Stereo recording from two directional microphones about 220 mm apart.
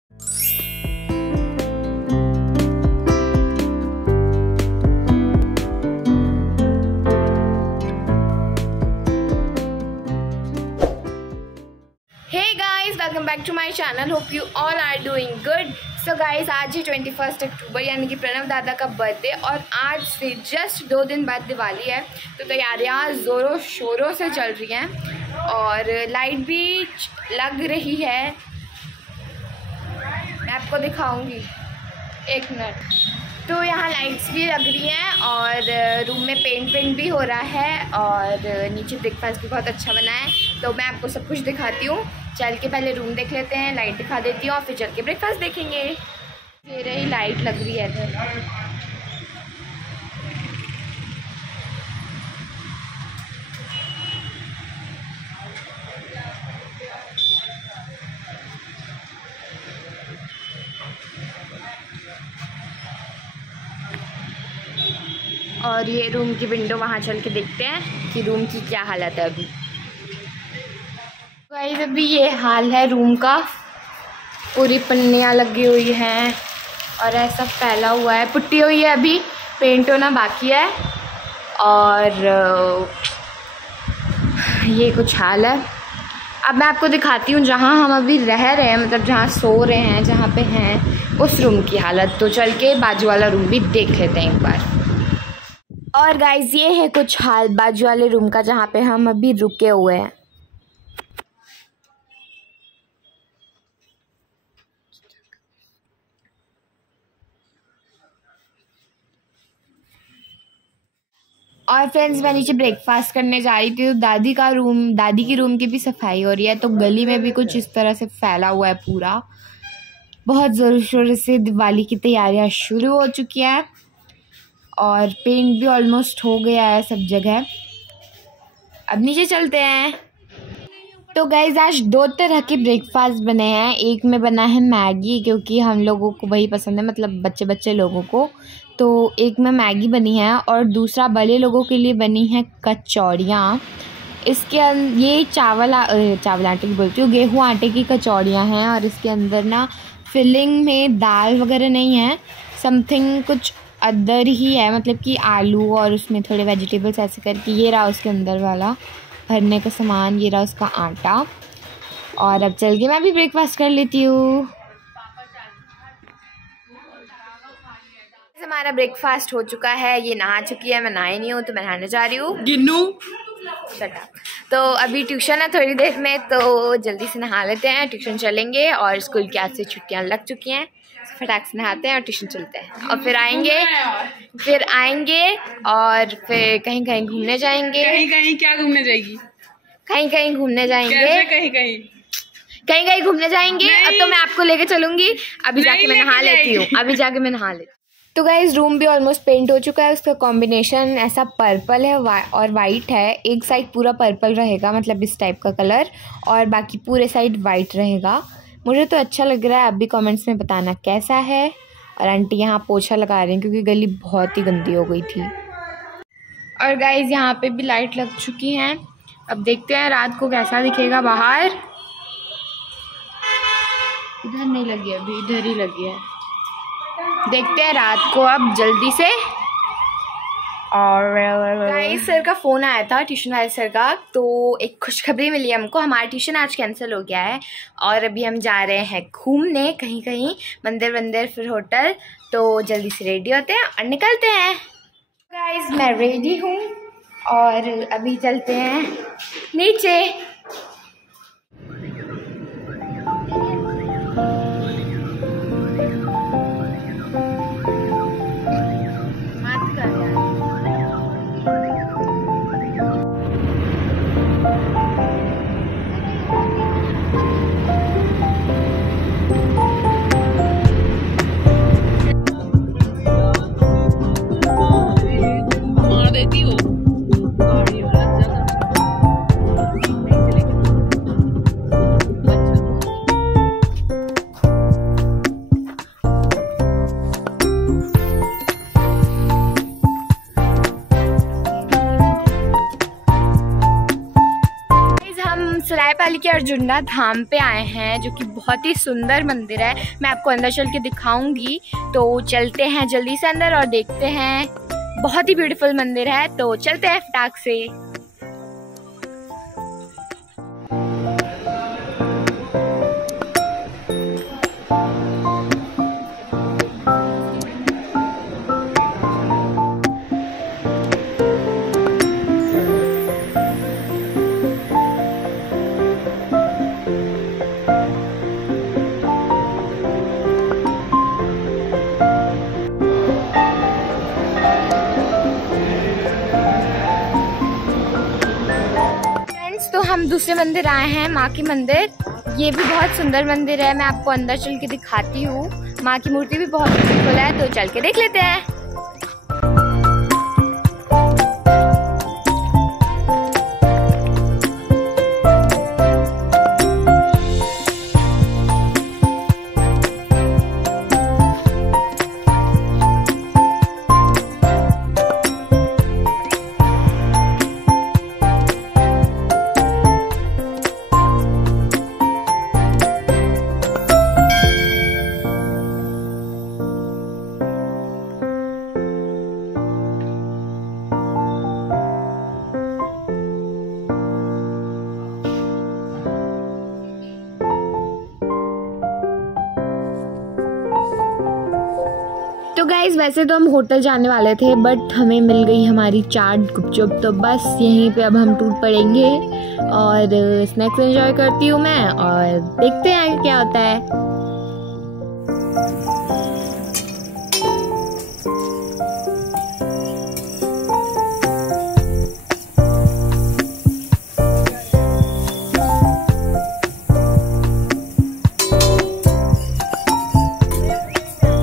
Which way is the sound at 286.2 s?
Centre (ahead or behind).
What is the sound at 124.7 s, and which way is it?
A woman's voice, 30° right (ahead or behind).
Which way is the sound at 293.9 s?
Centre (ahead or behind).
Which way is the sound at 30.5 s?
10° right (ahead or behind).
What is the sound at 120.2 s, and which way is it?
A woman's voice, 35° right (ahead or behind).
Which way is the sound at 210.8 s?
35° right (ahead or behind).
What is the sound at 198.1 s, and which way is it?
A woman's voice, 35° right (ahead or behind).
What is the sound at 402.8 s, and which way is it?
A child's voice, 30° right (ahead or behind).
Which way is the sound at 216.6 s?
5° right (ahead or behind).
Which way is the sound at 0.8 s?
Centre (ahead or behind).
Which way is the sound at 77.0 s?
5° right (ahead or behind).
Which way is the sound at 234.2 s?
15° right (ahead or behind).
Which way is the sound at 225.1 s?
5° right (ahead or behind).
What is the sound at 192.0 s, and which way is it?
A woman's voice, centre (ahead or behind).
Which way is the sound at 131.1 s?
35° right (ahead or behind).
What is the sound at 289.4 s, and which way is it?
Music, centre (ahead or behind).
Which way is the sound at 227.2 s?
20° left (ahead or behind).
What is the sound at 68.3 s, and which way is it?
A woman's voice, 15° right (ahead or behind).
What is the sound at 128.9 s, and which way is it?
A woman's voice, 25° right (ahead or behind).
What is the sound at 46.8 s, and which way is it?
A woman's voice, centre (ahead or behind).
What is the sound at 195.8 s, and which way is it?
A woman's voice, 5° left (ahead or behind).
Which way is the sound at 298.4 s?
5° left (ahead or behind).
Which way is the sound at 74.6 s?
15° left (ahead or behind).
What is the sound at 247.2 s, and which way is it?
A woman's voice, 5° left (ahead or behind).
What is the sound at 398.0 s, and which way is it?
Music, 30° right (ahead or behind).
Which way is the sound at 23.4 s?
Centre (ahead or behind).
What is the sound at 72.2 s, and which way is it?
Speech, 10° right (ahead or behind).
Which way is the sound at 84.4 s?
10° left (ahead or behind).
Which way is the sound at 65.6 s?
15° left (ahead or behind).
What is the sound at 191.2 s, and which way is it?
A woman's voice, 50° left (ahead or behind).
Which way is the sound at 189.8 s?
Centre (ahead or behind).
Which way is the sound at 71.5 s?
Centre (ahead or behind).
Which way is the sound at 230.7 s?
10° left (ahead or behind).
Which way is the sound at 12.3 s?
Centre (ahead or behind).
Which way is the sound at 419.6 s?
Centre (ahead or behind).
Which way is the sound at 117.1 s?
35° right (ahead or behind).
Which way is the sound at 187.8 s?
35° left (ahead or behind).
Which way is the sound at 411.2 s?
Centre (ahead or behind).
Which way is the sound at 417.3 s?
Centre (ahead or behind).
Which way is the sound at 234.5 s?
5° left (ahead or behind).